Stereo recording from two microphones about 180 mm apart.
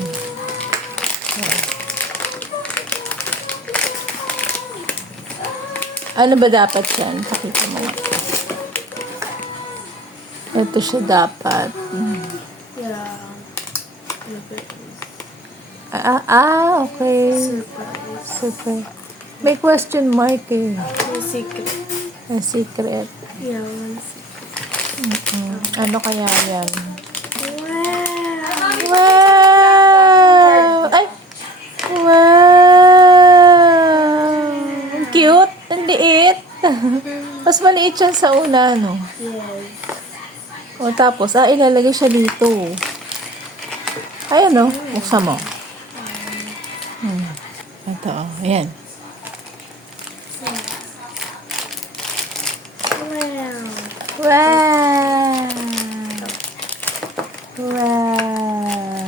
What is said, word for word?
Ano ba dapat yan? Pakita mo. Ito siya dapat. Yeah. Ah, ah, okay. Surprise. Surprise. May question mark eh. May secret. May secret. Yeah, one secret. Mm-hmm. Ano kaya yan? Wow! Wow! Ay! Wow! Ang cute! Ang liit! Mas maliit siya sa una, no? Yes. O tapos, ah, ilalagay siya dito. Ayan, no? Buksan mo. Hmm. Ito, oh. Ayan. Wow! Wow! Wow!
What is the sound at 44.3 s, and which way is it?
Speech, 20° right (ahead or behind).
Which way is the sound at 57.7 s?
20° right (ahead or behind).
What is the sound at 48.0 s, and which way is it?
Speech, 35° right (ahead or behind).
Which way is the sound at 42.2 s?
5° right (ahead or behind).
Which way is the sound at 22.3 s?
20° right (ahead or behind).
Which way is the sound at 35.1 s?
25° right (ahead or behind).